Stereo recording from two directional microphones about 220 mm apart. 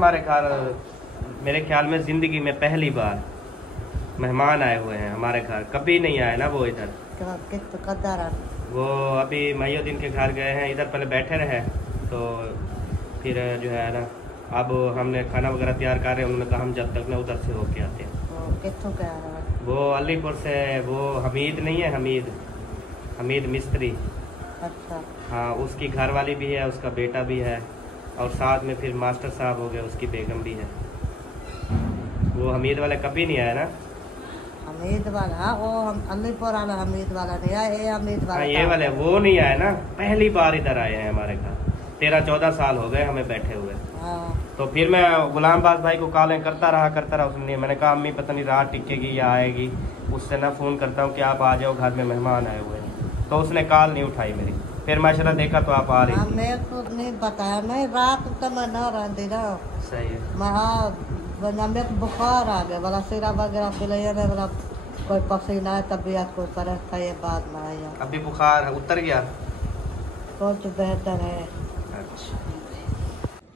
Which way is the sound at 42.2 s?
5° right (ahead or behind).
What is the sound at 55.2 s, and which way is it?
Speech, 5° left (ahead or behind).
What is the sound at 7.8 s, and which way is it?
A man's voice, 5° right (ahead or behind).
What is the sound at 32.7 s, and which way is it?
Speech, 5° right (ahead or behind).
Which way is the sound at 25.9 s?
5° right (ahead or behind).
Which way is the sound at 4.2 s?
Centre (ahead or behind).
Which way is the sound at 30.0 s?
40° right (ahead or behind).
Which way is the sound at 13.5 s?
40° right (ahead or behind).